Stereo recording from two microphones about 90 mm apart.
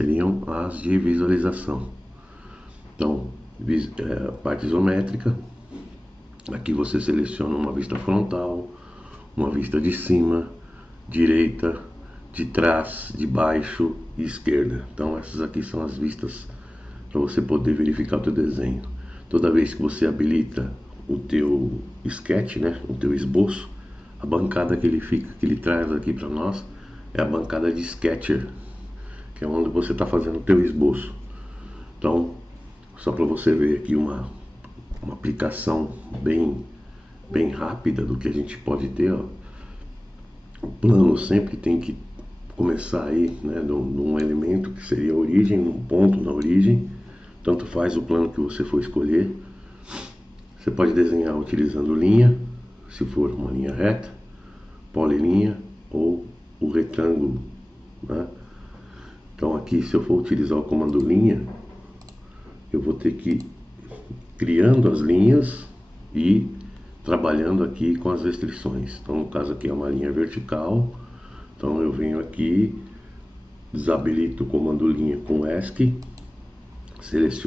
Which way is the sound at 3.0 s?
15° right (ahead or behind).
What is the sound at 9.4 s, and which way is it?
Speech, 20° right (ahead or behind).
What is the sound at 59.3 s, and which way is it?
Speech, 10° right (ahead or behind).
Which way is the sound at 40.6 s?
10° right (ahead or behind).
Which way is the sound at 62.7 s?
15° right (ahead or behind).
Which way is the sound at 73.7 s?
15° right (ahead or behind).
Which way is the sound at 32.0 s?
10° right (ahead or behind).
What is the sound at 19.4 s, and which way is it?
Speech, 15° right (ahead or behind).